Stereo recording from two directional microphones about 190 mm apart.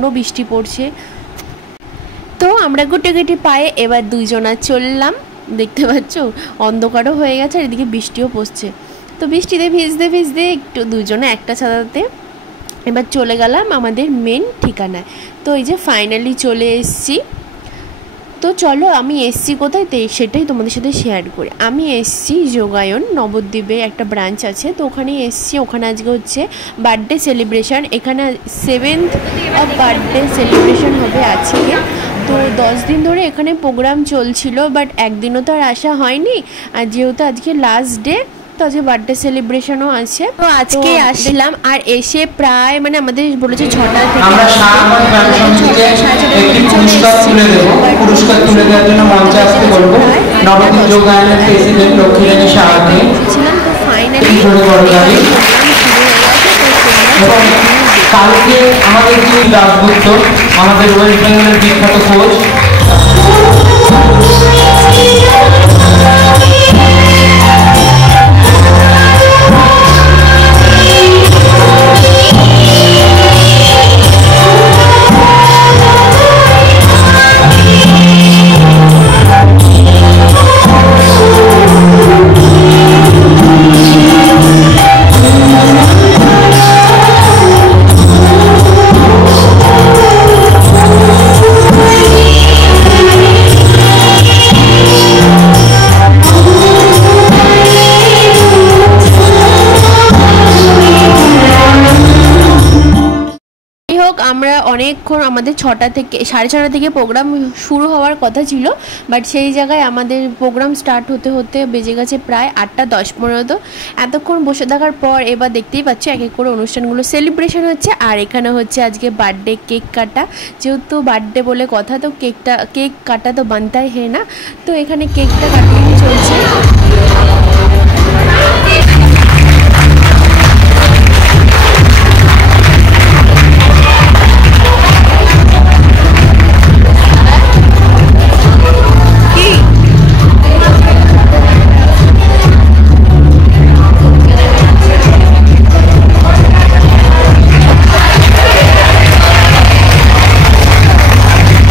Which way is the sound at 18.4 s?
40° right (ahead or behind).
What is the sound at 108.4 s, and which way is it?
A woman's voice, 40° right (ahead or behind).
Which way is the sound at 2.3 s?
45° right (ahead or behind).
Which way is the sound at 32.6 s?
45° right (ahead or behind).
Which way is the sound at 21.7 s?
45° right (ahead or behind).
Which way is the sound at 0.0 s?
50° right (ahead or behind).